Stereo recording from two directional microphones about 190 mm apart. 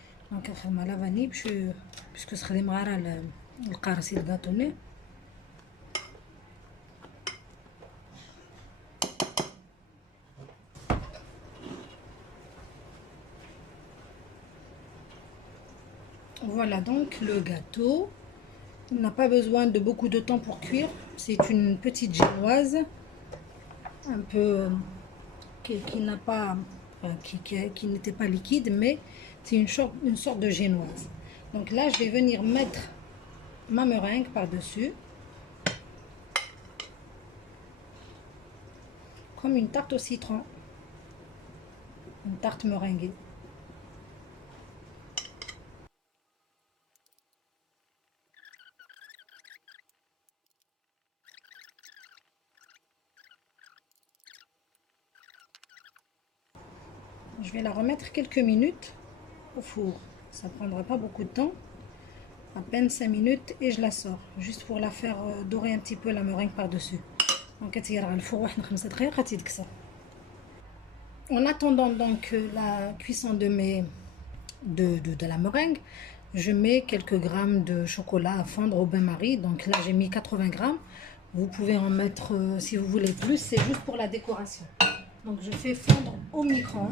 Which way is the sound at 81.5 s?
35° left (ahead or behind).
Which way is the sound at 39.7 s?
55° left (ahead or behind).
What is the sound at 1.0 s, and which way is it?
Speech, 60° left (ahead or behind).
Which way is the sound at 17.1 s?
55° left (ahead or behind).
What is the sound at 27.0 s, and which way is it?
Speech, 45° left (ahead or behind).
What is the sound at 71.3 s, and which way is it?
A woman's voice, 50° left (ahead or behind).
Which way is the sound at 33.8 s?
60° left (ahead or behind).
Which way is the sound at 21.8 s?
60° left (ahead or behind).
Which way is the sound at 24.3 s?
35° left (ahead or behind).